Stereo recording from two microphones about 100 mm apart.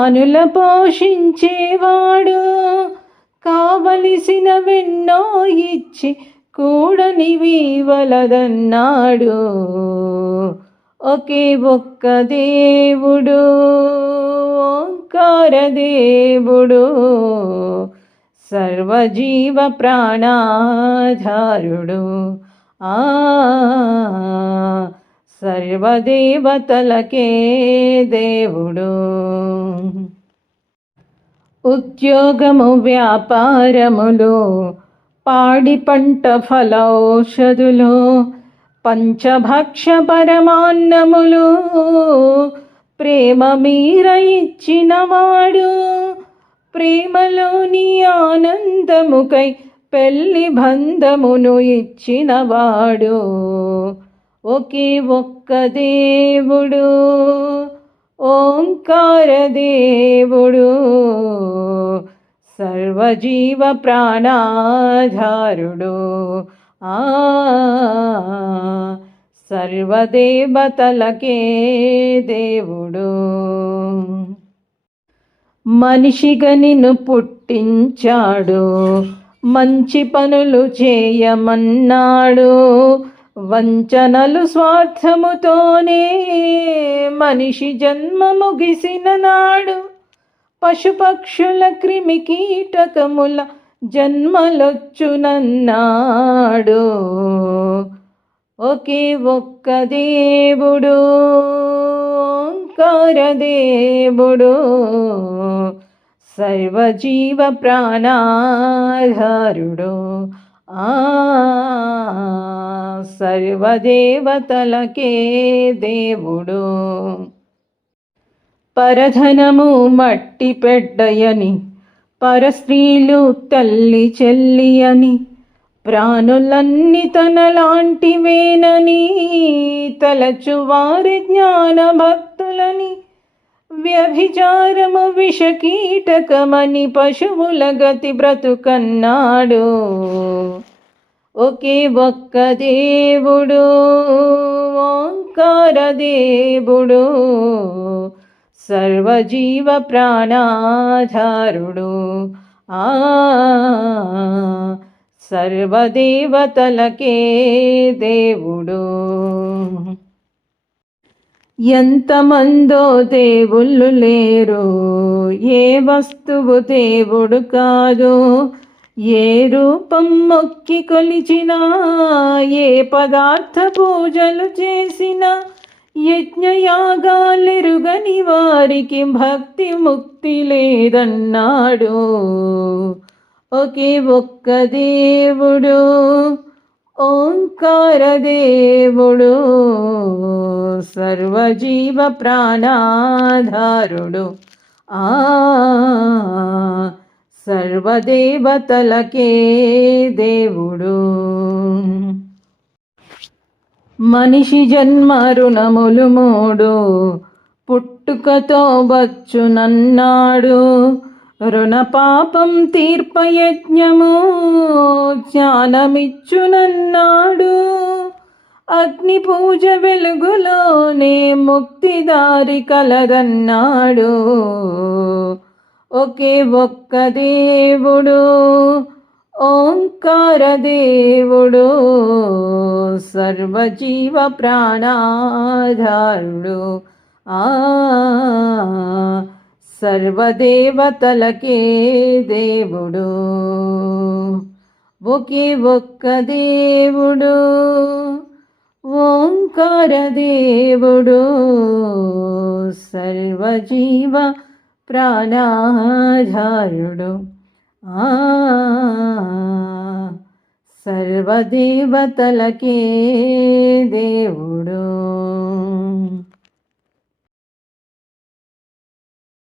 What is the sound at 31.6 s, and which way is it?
Speech, 10° left (ahead or behind).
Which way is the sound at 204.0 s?
50° left (ahead or behind).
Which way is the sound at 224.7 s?
50° left (ahead or behind).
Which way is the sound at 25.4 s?
10° left (ahead or behind).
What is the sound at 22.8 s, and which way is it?
Music, 10° left (ahead or behind).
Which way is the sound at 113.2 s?
10° left (ahead or behind).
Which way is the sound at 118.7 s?
10° left (ahead or behind).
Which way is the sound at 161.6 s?
50° left (ahead or behind).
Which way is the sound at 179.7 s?
55° left (ahead or behind).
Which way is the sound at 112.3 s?
10° left (ahead or behind).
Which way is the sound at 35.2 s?
15° left (ahead or behind).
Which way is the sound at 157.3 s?
5° left (ahead or behind).